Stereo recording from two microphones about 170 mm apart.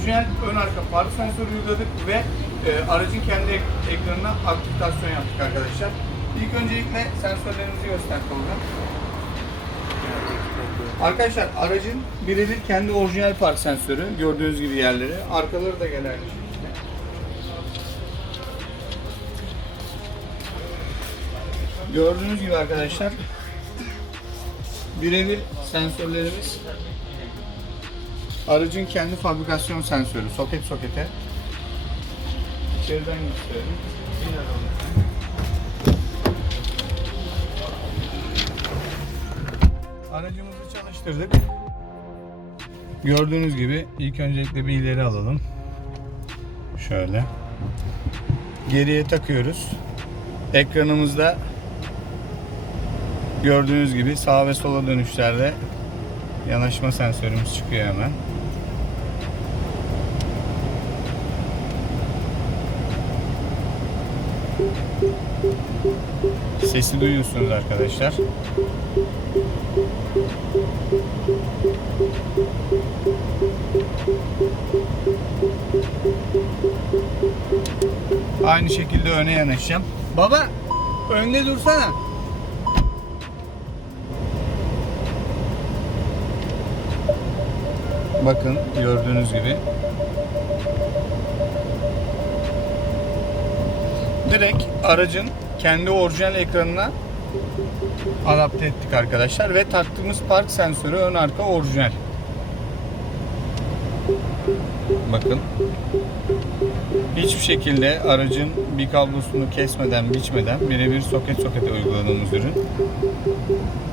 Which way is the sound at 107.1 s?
40° right (ahead or behind).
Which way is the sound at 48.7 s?
65° right (ahead or behind).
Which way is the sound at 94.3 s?
30° right (ahead or behind).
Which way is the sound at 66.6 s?
35° right (ahead or behind).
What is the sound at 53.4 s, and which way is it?
Speech, 55° right (ahead or behind).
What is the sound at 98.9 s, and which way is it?
Speech, 30° right (ahead or behind).